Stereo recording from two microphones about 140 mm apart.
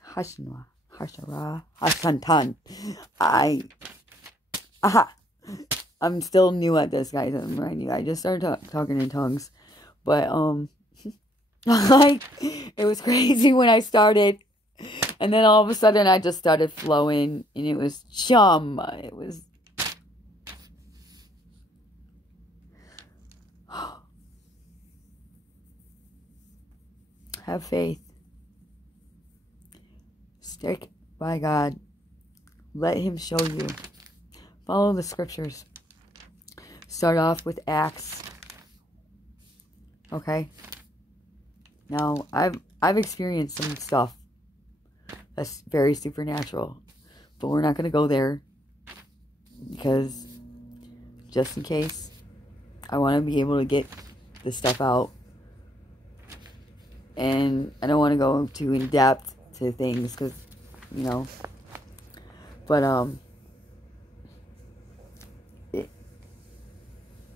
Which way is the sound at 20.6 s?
25° right (ahead or behind).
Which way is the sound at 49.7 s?
30° left (ahead or behind).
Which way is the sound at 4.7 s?
25° left (ahead or behind).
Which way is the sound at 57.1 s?
35° left (ahead or behind).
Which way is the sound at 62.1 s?
30° left (ahead or behind).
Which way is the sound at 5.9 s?
25° left (ahead or behind).